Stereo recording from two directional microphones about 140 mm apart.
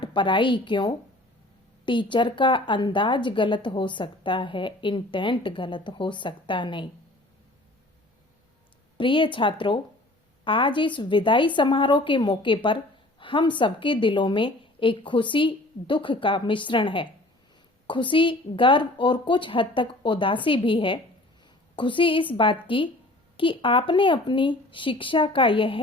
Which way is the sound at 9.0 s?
35° left (ahead or behind).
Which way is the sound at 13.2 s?
35° left (ahead or behind).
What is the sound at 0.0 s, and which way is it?
A woman's voice, 35° left (ahead or behind).